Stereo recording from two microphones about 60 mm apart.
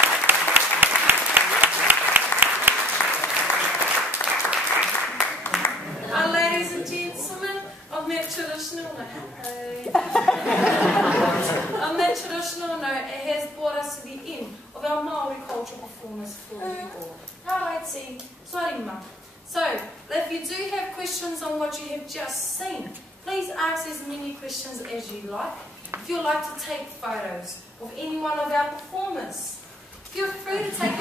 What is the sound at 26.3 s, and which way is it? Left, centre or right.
A woman's voice, centre.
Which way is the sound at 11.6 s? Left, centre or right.
Centre.